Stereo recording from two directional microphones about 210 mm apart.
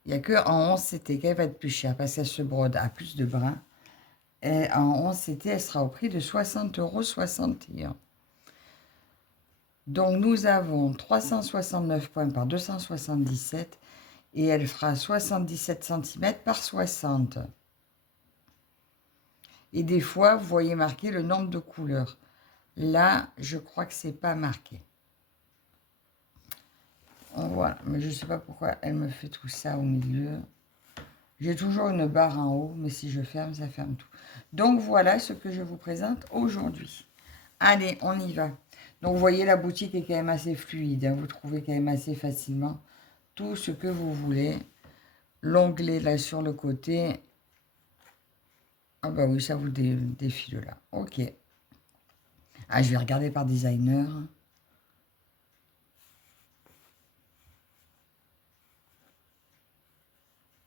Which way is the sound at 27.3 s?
50° left (ahead or behind).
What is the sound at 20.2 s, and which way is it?
Speech, 50° left (ahead or behind).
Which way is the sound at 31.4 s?
45° left (ahead or behind).